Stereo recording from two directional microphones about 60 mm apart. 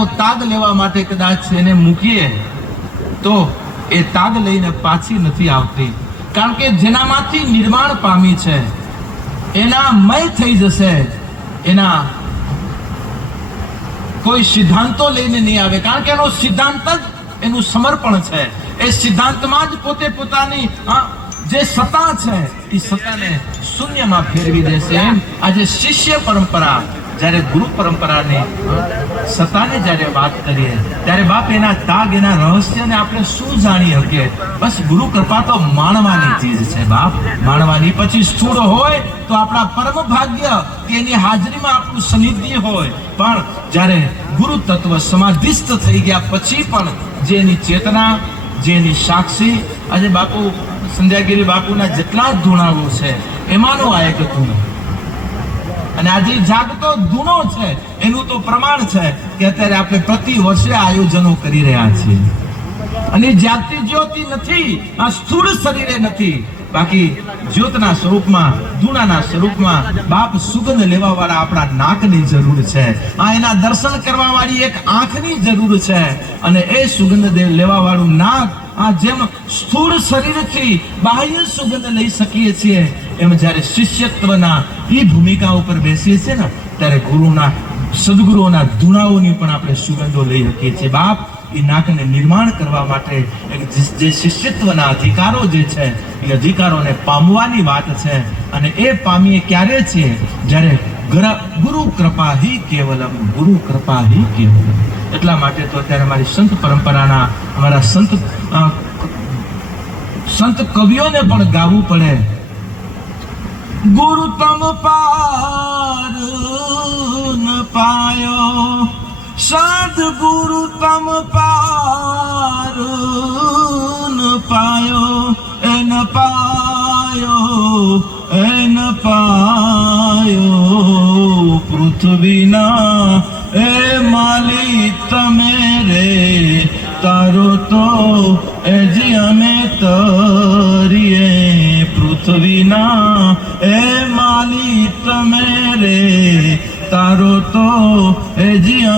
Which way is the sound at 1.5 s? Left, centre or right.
Right.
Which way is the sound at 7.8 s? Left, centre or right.
Right.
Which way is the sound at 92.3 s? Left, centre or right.
Right.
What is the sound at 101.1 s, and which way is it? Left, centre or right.
A man's voice, right.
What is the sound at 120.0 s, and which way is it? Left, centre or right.
Music, centre.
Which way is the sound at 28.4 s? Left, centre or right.
Centre.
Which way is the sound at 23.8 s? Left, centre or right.
Right.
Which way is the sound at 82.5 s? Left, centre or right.
Right.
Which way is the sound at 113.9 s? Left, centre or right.
Right.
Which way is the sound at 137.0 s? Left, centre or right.
Right.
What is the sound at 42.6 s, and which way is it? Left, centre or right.
A man's voice, right.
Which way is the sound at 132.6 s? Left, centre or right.
Right.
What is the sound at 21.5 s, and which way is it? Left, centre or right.
A man's voice, right.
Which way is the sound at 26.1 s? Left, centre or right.
Right.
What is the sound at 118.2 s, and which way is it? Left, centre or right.
A man's voice, right.